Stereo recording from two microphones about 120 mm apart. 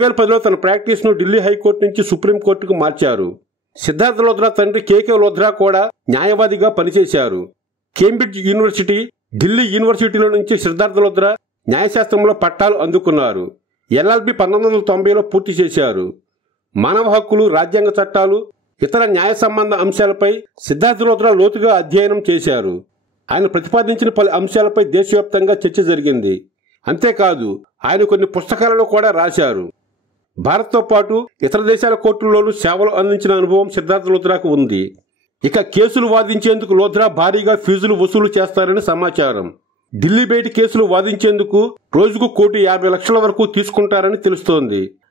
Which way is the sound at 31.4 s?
45° right (ahead or behind).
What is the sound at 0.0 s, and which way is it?
A man's voice, 55° right (ahead or behind).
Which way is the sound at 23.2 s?
55° right (ahead or behind).